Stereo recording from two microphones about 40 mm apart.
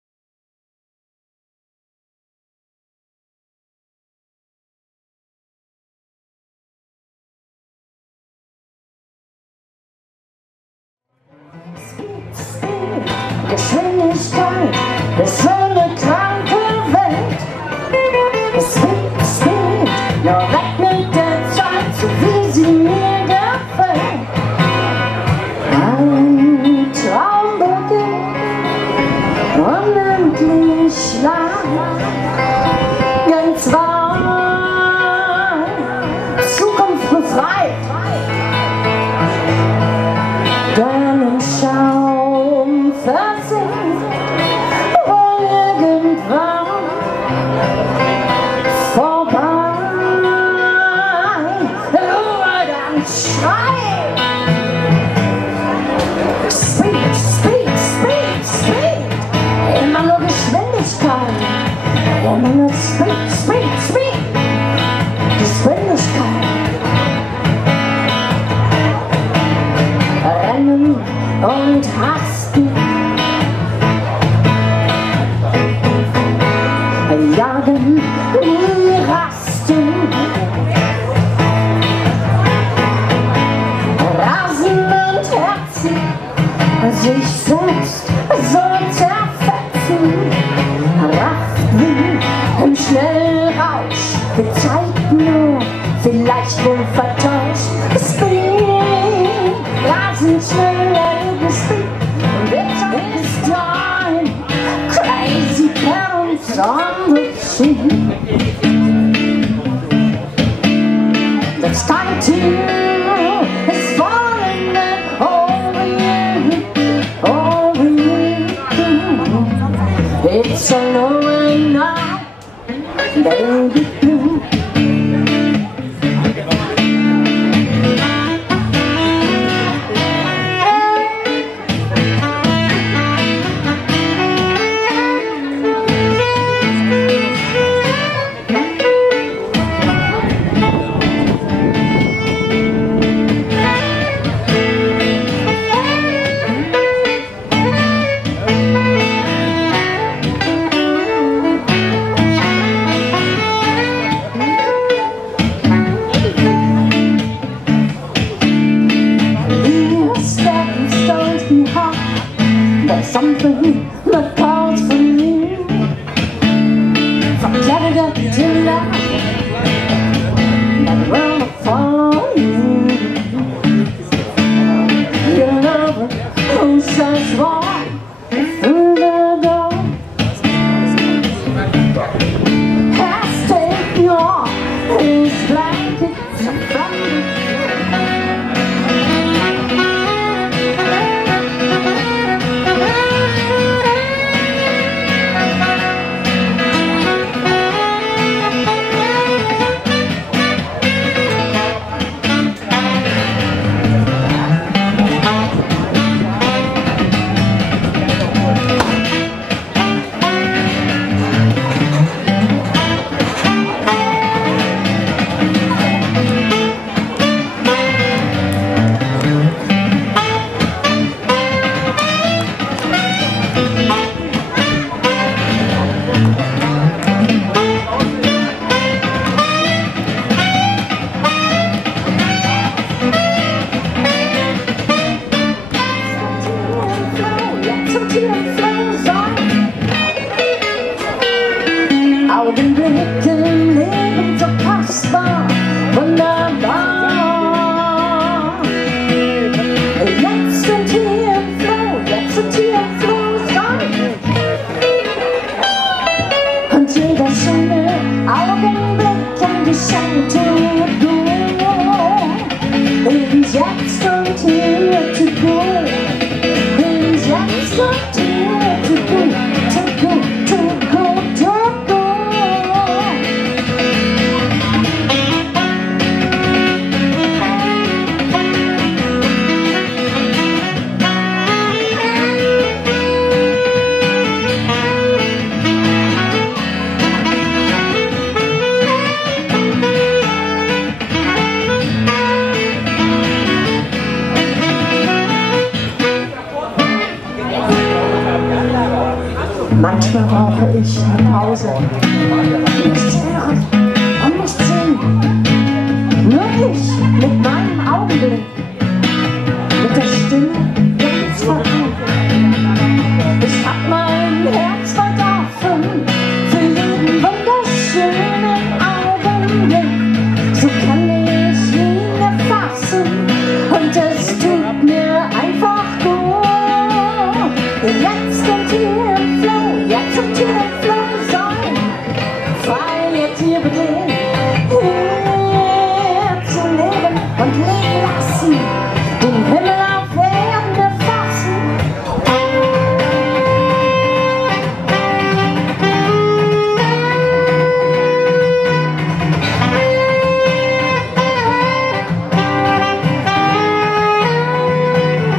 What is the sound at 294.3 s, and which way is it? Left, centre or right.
Music, left.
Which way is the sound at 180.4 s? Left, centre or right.
Left.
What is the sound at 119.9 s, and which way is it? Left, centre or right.
Speech, left.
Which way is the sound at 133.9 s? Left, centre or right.
Left.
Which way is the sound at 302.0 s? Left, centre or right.
Left.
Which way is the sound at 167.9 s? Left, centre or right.
Left.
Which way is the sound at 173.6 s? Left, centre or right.
Left.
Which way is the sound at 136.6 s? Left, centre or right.
Left.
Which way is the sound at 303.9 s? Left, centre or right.
Left.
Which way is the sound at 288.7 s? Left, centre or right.
Left.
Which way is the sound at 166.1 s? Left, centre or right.
Left.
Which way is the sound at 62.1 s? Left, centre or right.
Left.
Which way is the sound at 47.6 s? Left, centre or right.
Left.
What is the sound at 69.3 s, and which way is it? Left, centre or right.
Music, left.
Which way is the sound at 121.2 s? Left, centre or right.
Left.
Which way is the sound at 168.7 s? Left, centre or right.
Left.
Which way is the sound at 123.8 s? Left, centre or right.
Left.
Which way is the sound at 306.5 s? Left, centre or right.
Right.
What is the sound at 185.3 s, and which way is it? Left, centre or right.
Music, left.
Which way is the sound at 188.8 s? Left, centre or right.
Left.